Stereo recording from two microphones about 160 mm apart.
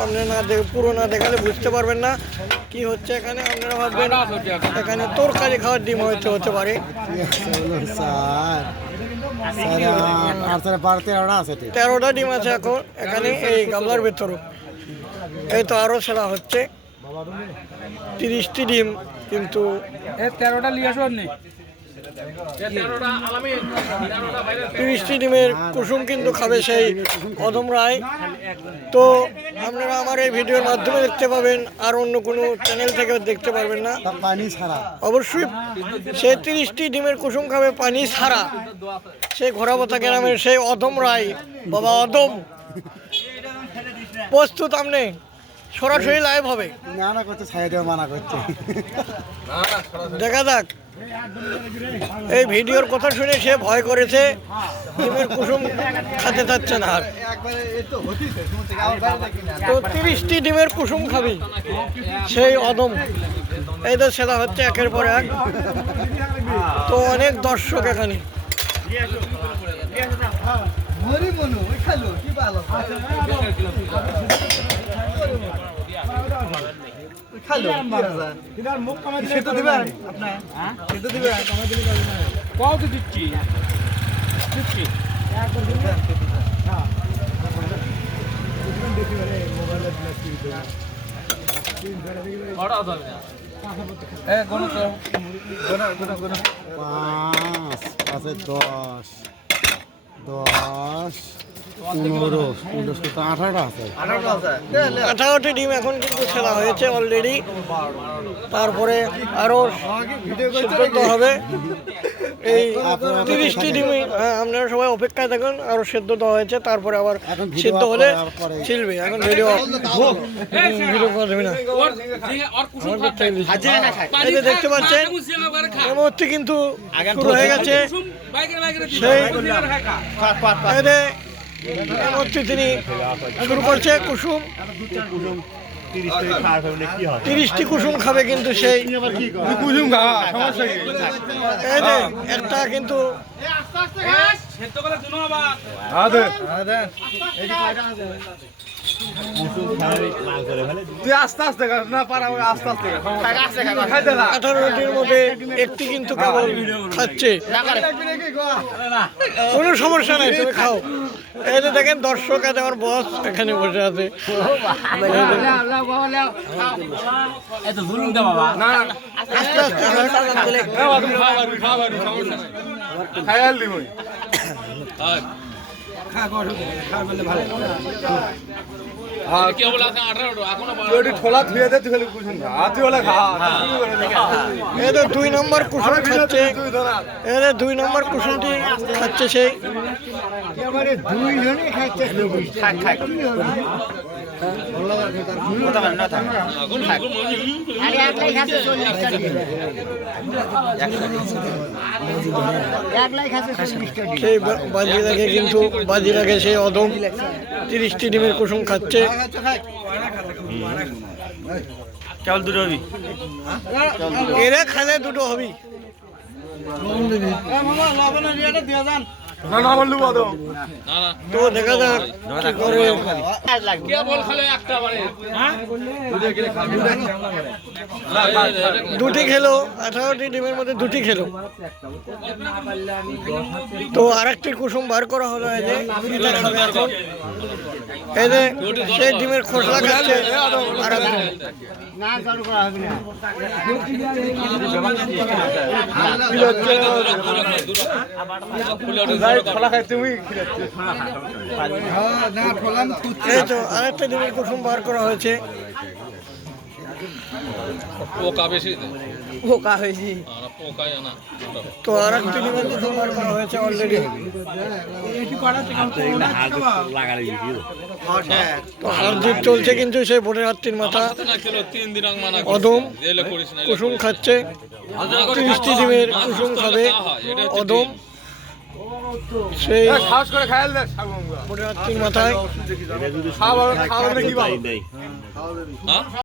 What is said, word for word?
আপনারা না দেখে পুরো না দেখালে বুঝতে পারবেন না কি হচ্ছে এখানে। আপনারা ভাববেন এখানে তরকারি খাওয়ার ডিম হচ্ছে হতে পারে। তেরোটা ডিম আছে এখন এখানে এই গামলার ভেতরে। এই তো আরো সেরা হচ্ছে তিরিশটি ডিম, কিন্তু তেরোটা তিরিশটি ডিমের কুসুম কিন্তু খাবে সেই অধম রায়। তো আপনারা আমার এই ভিডিওর মাধ্যমে দেখতে পাবেন, আর অন্য কোনো চ্যানেল থেকে দেখতে পারবেন না। পানি ছাড়া অবশ্যই সে তিরিশটি ডিমের কুসুম খাবে পানি ছাড়া, সেই ঘোড়াপথা গ্রামের সেই অধম রায়। বাবা অধম প্রস্তুত, আপনি সরাসরি লাইভ হবে। না করতে মানা করছে, দেখা যাক। এই ভিডিওর কথা শুনে সে ভয় করেছে, ডিমের কুসুম খেতে চাচ্ছে না। আর তো তিরিশটি ডিমের কুসুম খাবি সেই অদম। এই তো সেটা হচ্ছে একের পর এক। তো অনেক দর্শক এখানে। দশ দশ পনেরো পনেরো আঠারোটা আছে আঠারোটি ডিম এখন কিন্তু খেলা হয়েছে অলরেডি। তারপরে আরো সিদ্ধ হবে এই তিরিশটি ডিমে। হ্যাঁ, আপনারা সবাই অপেক্ষায় থাকুন। আরো সেদ্ধ দেওয়া হয়েছে, তারপরে আবার সিদ্ধ হলে ছিলবে। এখন ভিডিও ভিডিও করা যাবে না। এই যে দেখতে পাচ্ছেন এই মুহূর্তে কিন্তু শুরু হয়ে গেছে সেই তিনি শুরু করছে কুসুম। তিরিশটি কুসুম খাবে কিন্তু সেই কুসুম একটা কিন্তু আঠারোটির মধ্যে একটি কিন্তু কেবল খাচ্ছে। কোনো সমস্যা নাই, তুমি খাও। এই যে দেখেন দর্শক আছে, আমার বস এখানে বসে আছে। দুই নম্বর কুসুম খাচ্ছে, দুই নম্বর কুসুমটি খাচ্ছে সেই দুইজনই খাচ্ছে। সেই বাজি রাখে কিন্তু বাজি রাখে সেই অদম তিরিশটি ডিমের কুসুম খাচ্ছে। কেবল দুটো হবি, এরা খালে দুটো হবি। তো দেখা যাক কি করে। দুটি খেলো, আঠারোটি ডিমের মধ্যে দুটি খেলো। তো আর একটি কুসুম বার করা হলো। এই যে এটা খাবে এখন। এই যে সেই ডিমের খোসলা খাচ্ছে আর আরেকটা ডিমের কুসুম বার করা হয়েছে। তো আর একটি ডিমের কুসুম বার করা হয়েছে অলরেডি। তো হার জিত চলছে কিন্তু সেই ভোটের হাতটির মাথা অদম কুসুম খাচ্ছে। তিরিশটি ডিমের কুসুম খাবে অদম সেই ভোটের হাতটির মাথায়।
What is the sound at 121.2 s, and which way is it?
Speech, 15° right (ahead or behind).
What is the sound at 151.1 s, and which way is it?
A man's voice, 20° left (ahead or behind).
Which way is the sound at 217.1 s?
85° left.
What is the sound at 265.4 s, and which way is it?
Speech, 50° right (ahead or behind).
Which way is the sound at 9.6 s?
45° right (ahead or behind).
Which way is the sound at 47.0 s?
50° right (ahead or behind).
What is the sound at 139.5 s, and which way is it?
A man's voice, 25° left (ahead or behind).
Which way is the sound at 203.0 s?
90° left.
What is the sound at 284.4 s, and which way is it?
Speech, 50° right (ahead or behind).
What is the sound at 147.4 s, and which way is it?
Speech, 90° left.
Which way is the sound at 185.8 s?
20° left (ahead or behind).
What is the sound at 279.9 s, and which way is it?
A man's voice, 20° left (ahead or behind).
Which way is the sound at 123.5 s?
80° left.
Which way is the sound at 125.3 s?
75° left (ahead or behind).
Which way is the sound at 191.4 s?
90° left.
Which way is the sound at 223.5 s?
50° left (ahead or behind).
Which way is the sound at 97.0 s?
40° right (ahead or behind).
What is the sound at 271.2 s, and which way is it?
A man's voice, 60° left (ahead or behind).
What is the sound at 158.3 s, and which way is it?
A man's voice, 60° left (ahead or behind).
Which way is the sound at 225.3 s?
35° right (ahead or behind).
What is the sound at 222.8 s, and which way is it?
A man's voice, 35° left (ahead or behind).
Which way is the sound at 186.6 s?
20° left (ahead or behind).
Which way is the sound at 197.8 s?
90° left.